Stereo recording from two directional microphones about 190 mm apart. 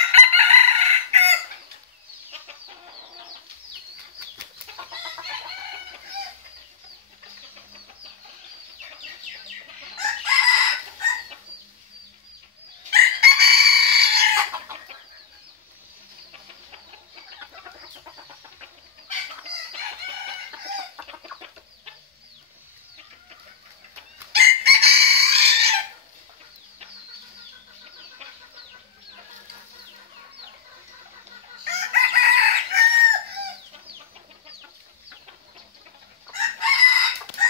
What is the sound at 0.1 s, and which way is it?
Chicken, 35° right (ahead or behind).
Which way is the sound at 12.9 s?
55° right (ahead or behind).